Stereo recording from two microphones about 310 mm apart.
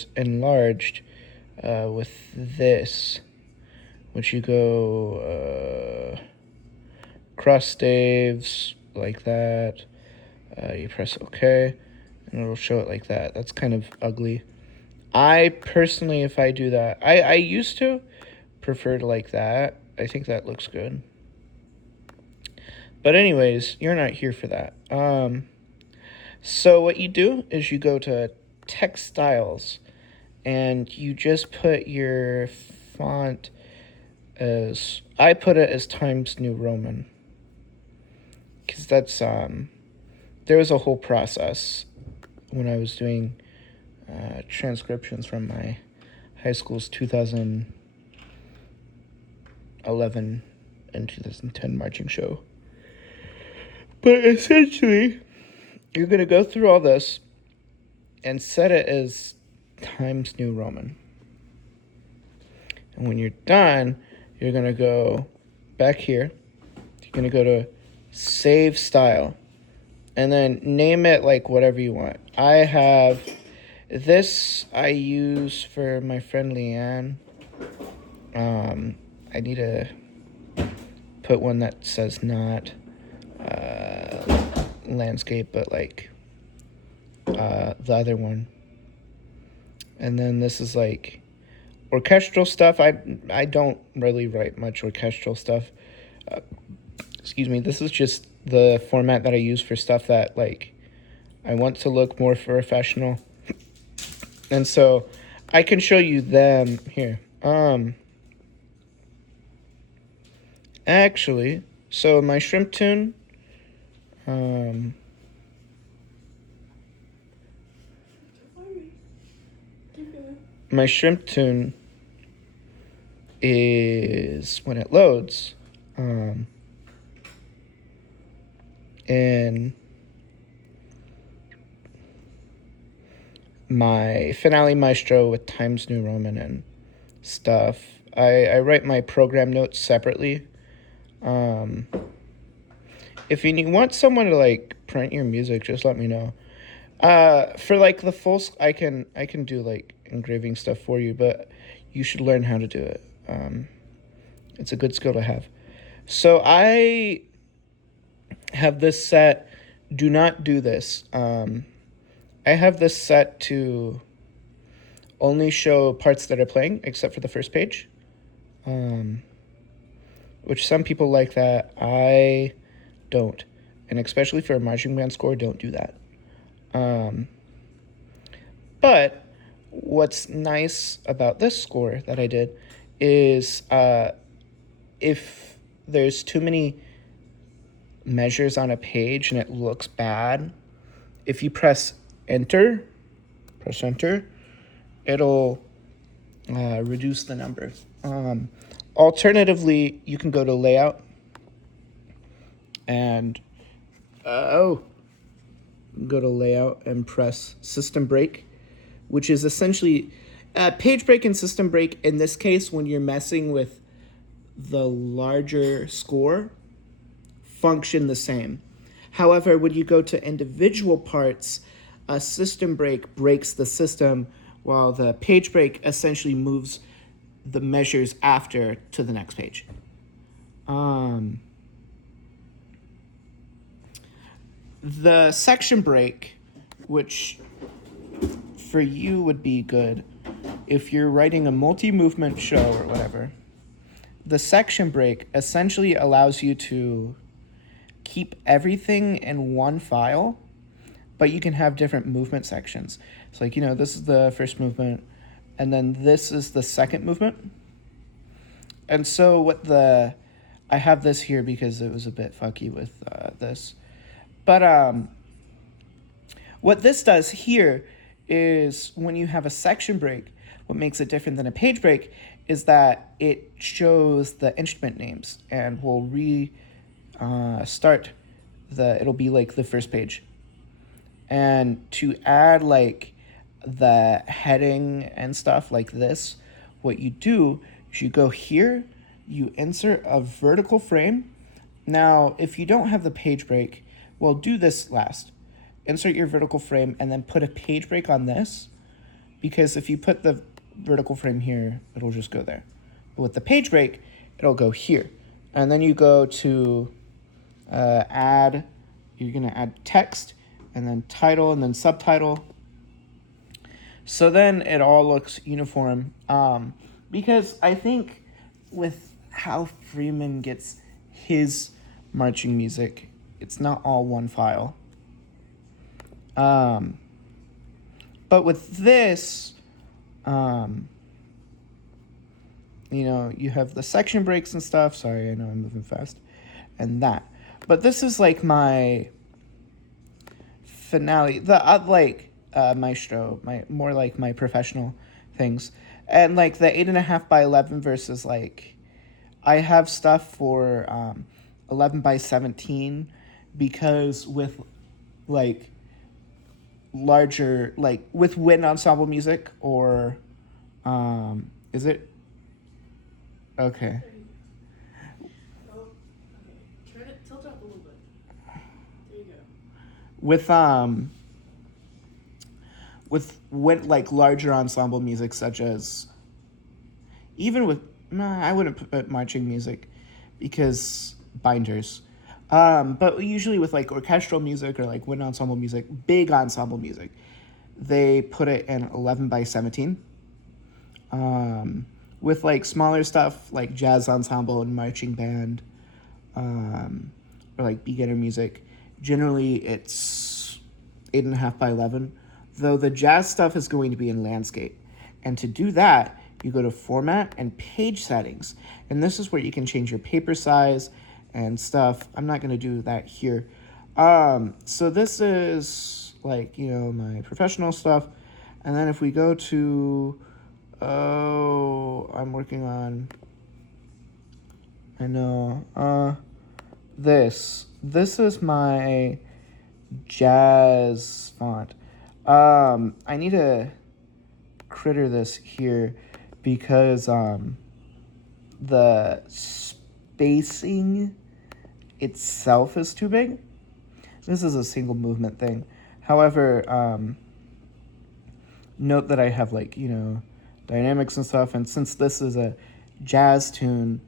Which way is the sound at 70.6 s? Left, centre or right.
Centre.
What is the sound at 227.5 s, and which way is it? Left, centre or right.
Speech, left.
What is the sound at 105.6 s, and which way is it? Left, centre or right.
Speech, centre.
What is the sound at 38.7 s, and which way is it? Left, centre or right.
Speech, centre.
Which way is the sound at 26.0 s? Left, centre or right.
Left.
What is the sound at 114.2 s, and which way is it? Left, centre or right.
Speech, left.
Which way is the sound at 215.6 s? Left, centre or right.
Left.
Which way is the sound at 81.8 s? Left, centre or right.
Centre.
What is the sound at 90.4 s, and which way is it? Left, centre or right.
Speech, left.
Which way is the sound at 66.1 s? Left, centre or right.
Left.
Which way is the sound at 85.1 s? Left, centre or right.
Left.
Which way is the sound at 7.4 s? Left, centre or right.
Centre.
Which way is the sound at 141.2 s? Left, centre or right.
Left.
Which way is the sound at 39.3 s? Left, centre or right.
Left.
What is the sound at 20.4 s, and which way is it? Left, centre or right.
Speech, centre.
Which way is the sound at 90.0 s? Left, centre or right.
Left.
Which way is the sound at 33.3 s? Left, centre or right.
Left.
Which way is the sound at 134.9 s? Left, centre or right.
Left.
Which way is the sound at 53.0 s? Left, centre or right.
Centre.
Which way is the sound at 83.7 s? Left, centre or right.
Left.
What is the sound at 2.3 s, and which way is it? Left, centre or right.
Speech, left.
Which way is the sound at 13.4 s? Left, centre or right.
Centre.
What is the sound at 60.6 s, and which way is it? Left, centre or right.
Speech, centre.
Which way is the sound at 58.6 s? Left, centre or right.
Left.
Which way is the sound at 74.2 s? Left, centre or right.
Centre.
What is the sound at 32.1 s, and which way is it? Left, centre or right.
Speech, left.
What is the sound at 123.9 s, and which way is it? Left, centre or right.
Speech, left.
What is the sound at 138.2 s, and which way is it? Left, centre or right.
Speech, left.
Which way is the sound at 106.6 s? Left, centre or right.
Left.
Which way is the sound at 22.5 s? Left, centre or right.
Left.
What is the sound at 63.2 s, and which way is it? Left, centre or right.
Speech, centre.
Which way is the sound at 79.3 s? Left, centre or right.
Left.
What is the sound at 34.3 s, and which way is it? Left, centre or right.
Speech, left.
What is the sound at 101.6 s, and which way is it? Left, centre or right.
Speech, centre.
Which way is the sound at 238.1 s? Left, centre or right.
Left.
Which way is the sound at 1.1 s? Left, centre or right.
Left.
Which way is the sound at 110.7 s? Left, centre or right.
Left.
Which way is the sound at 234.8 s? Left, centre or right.
Left.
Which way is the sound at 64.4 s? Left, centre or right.
Left.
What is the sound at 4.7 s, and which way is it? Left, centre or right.
Speech, centre.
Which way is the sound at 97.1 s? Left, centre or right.
Centre.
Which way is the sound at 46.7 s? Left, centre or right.
Centre.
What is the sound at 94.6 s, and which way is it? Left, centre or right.
Speech, left.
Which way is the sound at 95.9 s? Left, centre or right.
Left.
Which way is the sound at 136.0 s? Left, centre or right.
Left.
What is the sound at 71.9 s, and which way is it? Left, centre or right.
Speech, left.